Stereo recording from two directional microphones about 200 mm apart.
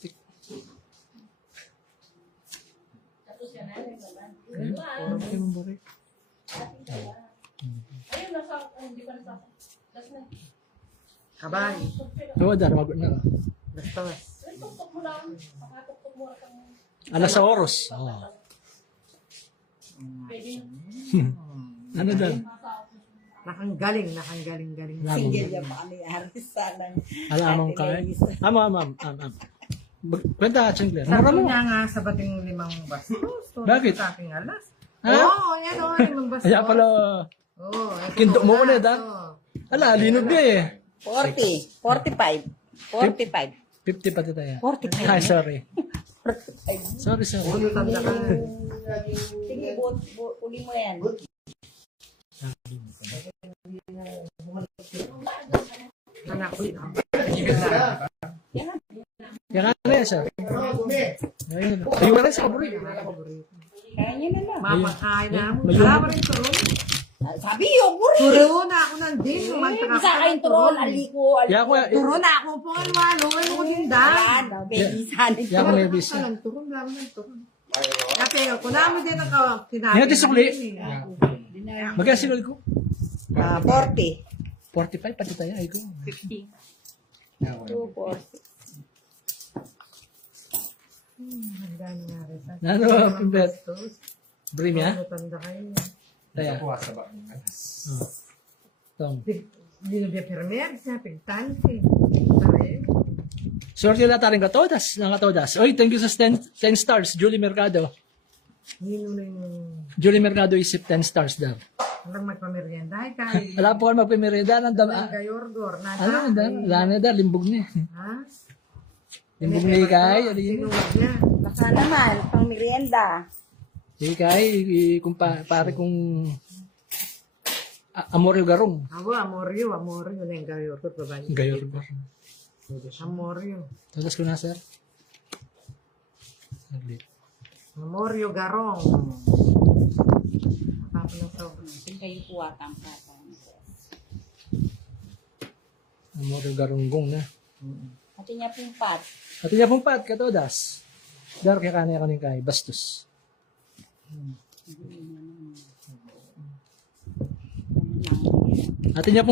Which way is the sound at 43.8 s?
50° left (ahead or behind).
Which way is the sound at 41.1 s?
20° left (ahead or behind).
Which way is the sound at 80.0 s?
50° left (ahead or behind).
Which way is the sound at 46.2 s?
15° left (ahead or behind).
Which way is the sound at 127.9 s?
50° left (ahead or behind).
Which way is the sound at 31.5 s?
10° right (ahead or behind).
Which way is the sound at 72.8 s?
Centre (ahead or behind).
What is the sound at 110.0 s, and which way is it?
Speech, 50° left (ahead or behind).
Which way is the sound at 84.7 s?
45° left (ahead or behind).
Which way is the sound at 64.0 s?
25° left (ahead or behind).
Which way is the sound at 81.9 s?
55° left (ahead or behind).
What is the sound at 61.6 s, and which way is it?
Speech, 55° left (ahead or behind).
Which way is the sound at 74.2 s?
25° left (ahead or behind).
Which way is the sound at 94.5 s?
50° left (ahead or behind).